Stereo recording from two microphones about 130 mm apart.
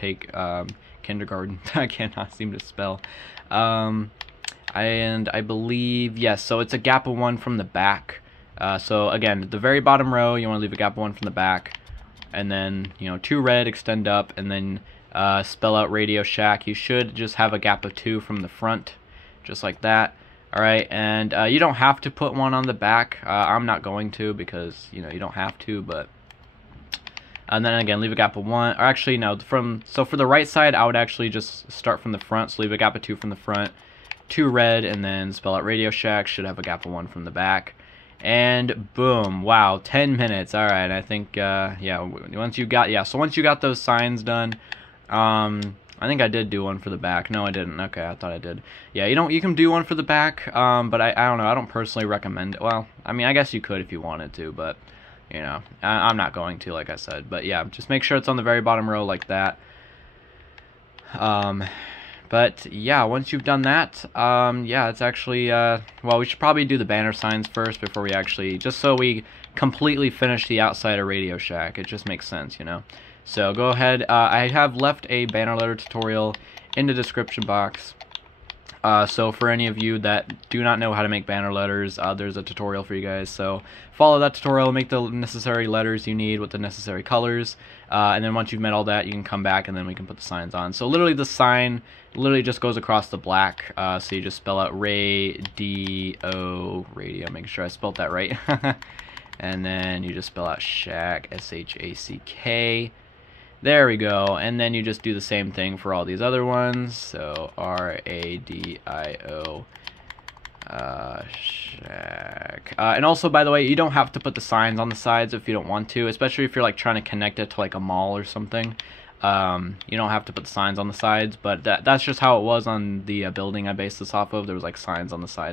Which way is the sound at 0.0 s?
15° right (ahead or behind).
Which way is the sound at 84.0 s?
20° right (ahead or behind).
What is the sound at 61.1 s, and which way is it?
Speech, 20° right (ahead or behind).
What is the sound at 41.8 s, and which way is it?
Speech, 15° right (ahead or behind).